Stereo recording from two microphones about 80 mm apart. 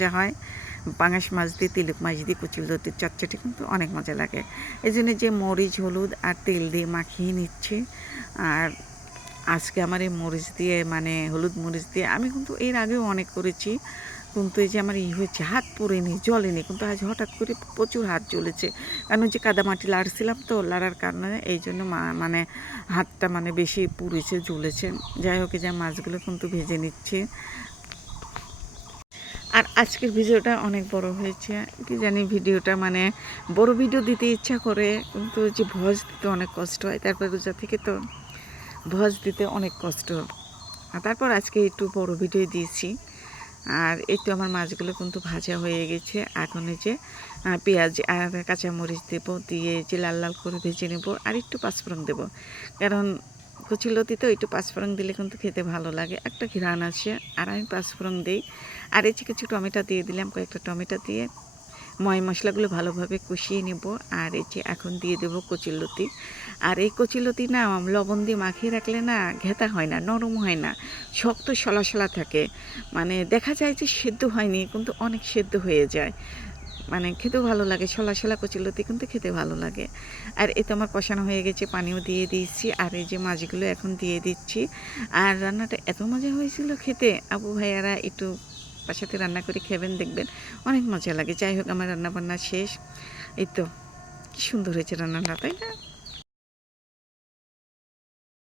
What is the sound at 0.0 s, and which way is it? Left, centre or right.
Speech, left.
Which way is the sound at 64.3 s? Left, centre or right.
Centre.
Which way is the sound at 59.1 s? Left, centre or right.
Centre.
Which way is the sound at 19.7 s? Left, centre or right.
Left.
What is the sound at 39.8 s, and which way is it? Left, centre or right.
Speech, left.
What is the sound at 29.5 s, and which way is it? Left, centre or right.
Speech, centre.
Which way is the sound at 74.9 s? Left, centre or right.
Centre.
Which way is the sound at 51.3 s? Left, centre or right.
Centre.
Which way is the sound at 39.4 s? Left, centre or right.
Centre.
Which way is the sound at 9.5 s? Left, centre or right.
Centre.